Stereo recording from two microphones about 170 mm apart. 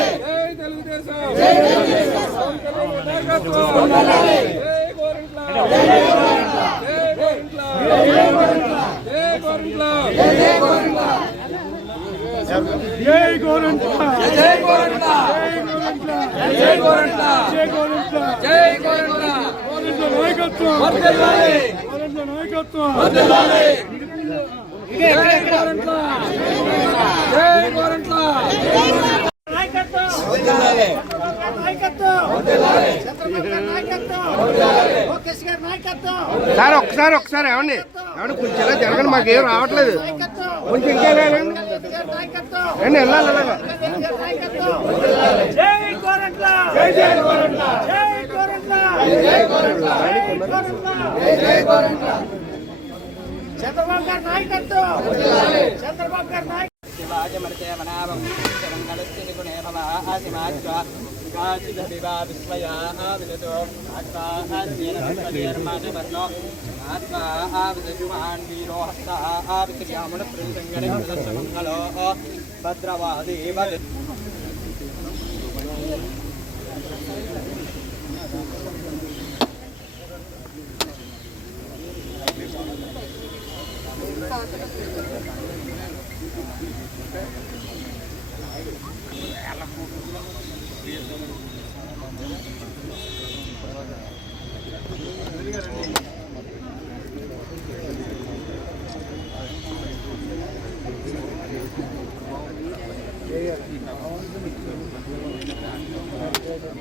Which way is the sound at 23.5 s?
15° right (ahead or behind).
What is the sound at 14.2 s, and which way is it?
Chatter, 15° right (ahead or behind).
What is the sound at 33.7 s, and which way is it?
A man's voice, 25° right (ahead or behind).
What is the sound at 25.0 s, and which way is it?
Speech, 45° right (ahead or behind).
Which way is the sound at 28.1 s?
15° right (ahead or behind).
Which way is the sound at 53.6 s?
20° right (ahead or behind).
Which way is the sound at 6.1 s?
15° right (ahead or behind).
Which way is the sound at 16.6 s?
15° right (ahead or behind).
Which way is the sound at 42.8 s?
5° right (ahead or behind).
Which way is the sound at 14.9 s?
15° right (ahead or behind).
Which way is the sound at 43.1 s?
15° right (ahead or behind).